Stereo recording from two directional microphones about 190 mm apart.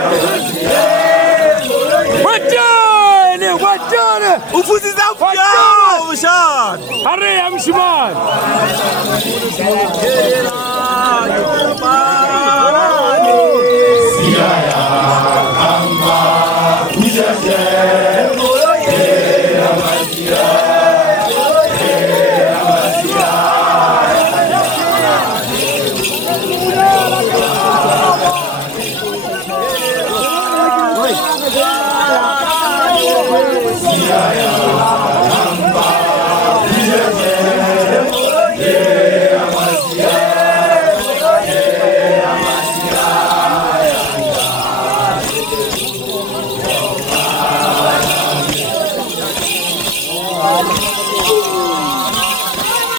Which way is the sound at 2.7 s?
15° right (ahead or behind).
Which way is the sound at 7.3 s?
15° right (ahead or behind).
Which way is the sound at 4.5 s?
15° left (ahead or behind).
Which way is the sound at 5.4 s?
15° left (ahead or behind).